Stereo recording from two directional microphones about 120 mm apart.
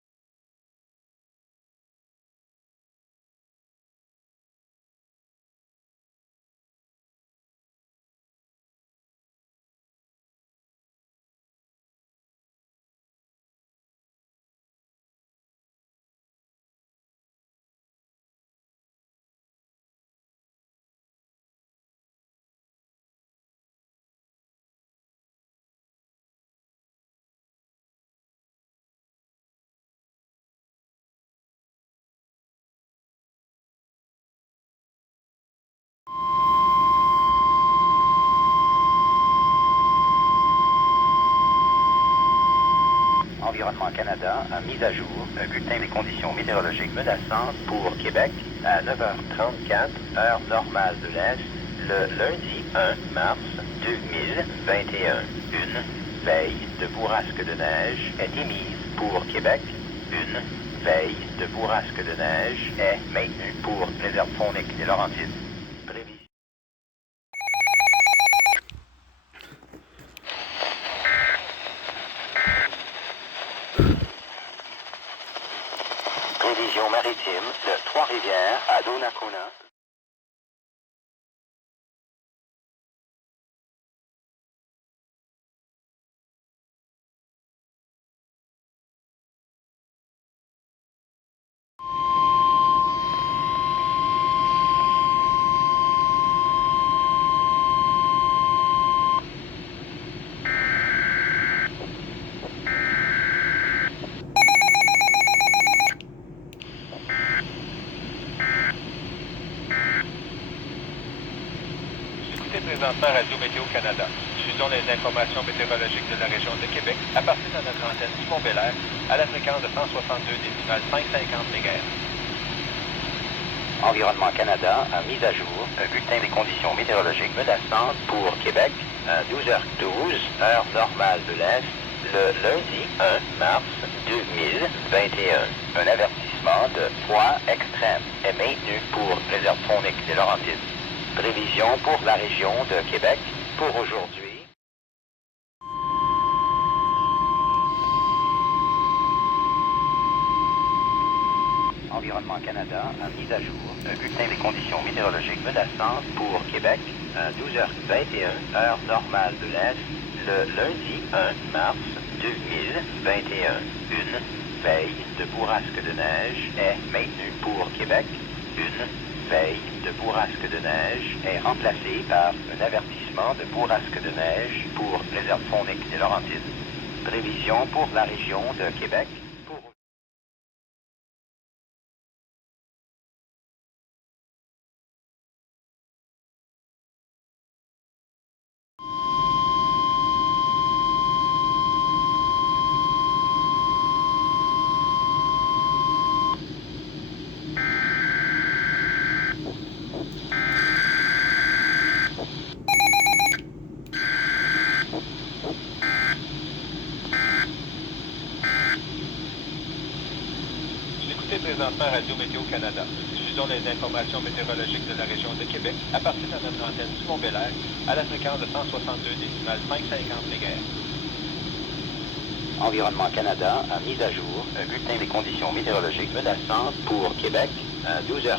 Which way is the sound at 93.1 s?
25° left (ahead or behind).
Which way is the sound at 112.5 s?
15° left (ahead or behind).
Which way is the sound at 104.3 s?
15° left (ahead or behind).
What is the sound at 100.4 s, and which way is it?
Buzzer, 15° left (ahead or behind).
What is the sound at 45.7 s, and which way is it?
Speech, 20° left (ahead or behind).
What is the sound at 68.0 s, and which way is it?
Telephone bell ringing, 35° left (ahead or behind).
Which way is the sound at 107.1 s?
20° left (ahead or behind).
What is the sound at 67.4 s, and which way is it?
Telephone bell ringing, 15° left (ahead or behind).